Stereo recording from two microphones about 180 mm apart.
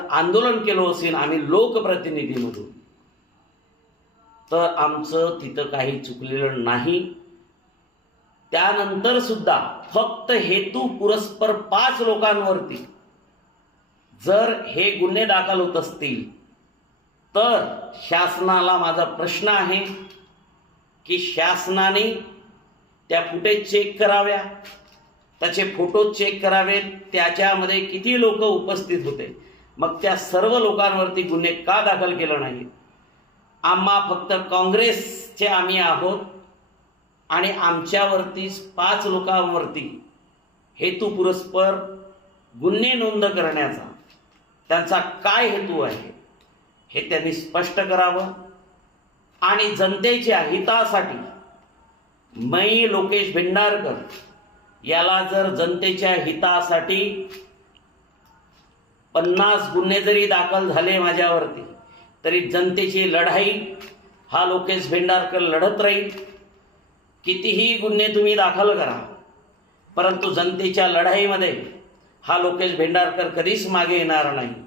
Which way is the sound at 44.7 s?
25° left (ahead or behind).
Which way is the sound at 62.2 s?
25° left (ahead or behind).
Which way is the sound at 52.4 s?
25° left (ahead or behind).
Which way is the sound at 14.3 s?
25° left (ahead or behind).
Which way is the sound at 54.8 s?
25° left (ahead or behind).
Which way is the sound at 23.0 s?
25° left (ahead or behind).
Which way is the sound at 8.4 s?
25° left (ahead or behind).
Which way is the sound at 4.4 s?
25° left (ahead or behind).